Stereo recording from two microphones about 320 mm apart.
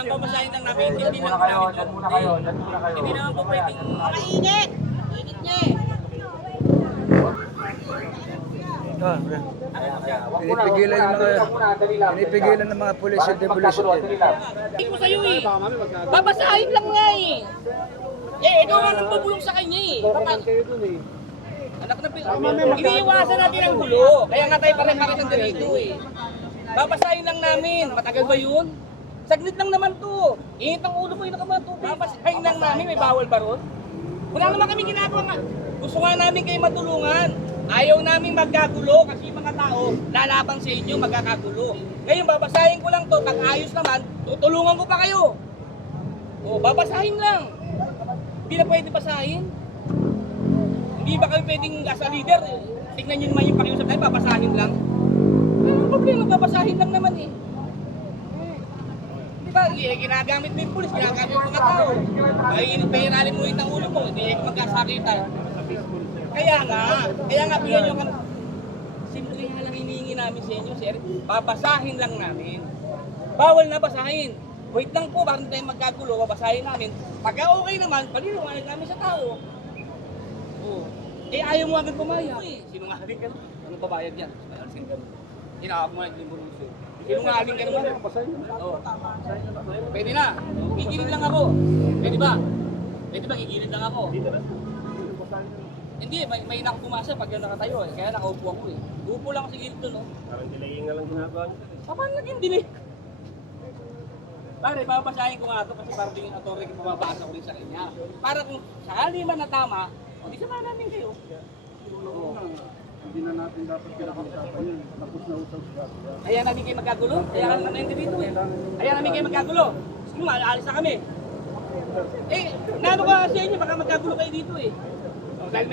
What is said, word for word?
Ang babasahin lang namin, hindi na namin pumunti. Hindi naman po pwedeng... Makainit! Init niya eh! Pinipigilan yung mga pinipigilan ng mga pulis yung demolition din. Hindi ko sa'yo eh. Babasahin lang nga eh. Eh, ikaw nga nang bubulong sa kanya eh. Anak na iniiwasan natin ang gulo. Kaya nga tayo pare-pare ng dito eh. Babasahin lang namin. Matagal ba yun? Saglit lang naman to. Init ang ulo mo yung nakamatubig. Babasahin lang namin. May bawal ba ron? Wala naman kami ginagawa. Gusto nga namin kayo matulungan. Ayaw namin magkagulo kasi mga tao lalaban sa inyo magkakagulo. Ngayon babasahin ko lang to, pag ayos naman, tutulungan ko pa kayo. O babasahin lang. Hindi na pwede basahin. Hindi ba kayo pwedeng as a leader, tignan nyo naman yung pakiusap tayo, babasahin lang. Ano problema, babasahin lang naman eh. Di ba, ginagamit mo yung pulis, ginagamit mo mga tao. Kainit pa yung rally mo yung ulo mo, hindi magkasakitan. Kaya nga, kaya nga bigyan nyo kami. Simple nga lang hinihingi namin sa inyo, sir. Babasahin lang namin. Bawal na basahin. Wait lang po, bakit tayo magkagulo, babasahin namin. Pagka okay naman, paliliwanag namin sa tao. Oh. Eh ayaw mo agad pumayag. Sinungaling ka naman. Anong babayad yan? Bayalsin ka naman. Hinahap mo na yung limbunuso. Sinungaling ka naman. Oh. Pwede na. Gigilin lang ako. Pwede ba? Pwede ba gigilin lang ako? Hindi, may, may nakapumasa pag yung nakatayo eh. Kaya nakaupo ako eh. Upo lang ako sa gilid doon, no? Parang delaying nga lang ginagawa niyo. Paano naging delay? Pare, babasahin ko nga ito kasi parang yung authority mababasa ko rin sa kanya. Para kung sakali man na tama, o di sama namin kayo. Oo. Hindi na natin dapat pinakausapan yun. Tapos na usap sa kanya. Kaya namin kayo magkagulo? Kaya namin namin dito eh. Kaya namin kayo magkagulo. Sige, maalis na kami. Eh, nano ka sa inyo, baka magkagulo kayo dito eh. Dahil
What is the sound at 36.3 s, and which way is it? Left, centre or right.
Speech, right.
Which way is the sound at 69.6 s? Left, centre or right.
Right.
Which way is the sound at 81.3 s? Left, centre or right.
Right.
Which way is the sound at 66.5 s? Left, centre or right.
Right.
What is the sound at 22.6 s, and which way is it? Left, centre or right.
Speech, right.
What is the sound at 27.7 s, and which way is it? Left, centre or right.
Speech, right.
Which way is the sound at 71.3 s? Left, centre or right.
Centre.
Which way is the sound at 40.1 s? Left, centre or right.
Right.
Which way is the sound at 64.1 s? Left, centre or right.
Left.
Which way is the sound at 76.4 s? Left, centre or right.
Right.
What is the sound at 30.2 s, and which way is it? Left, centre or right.
Speech, centre.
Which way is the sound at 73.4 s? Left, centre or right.
Right.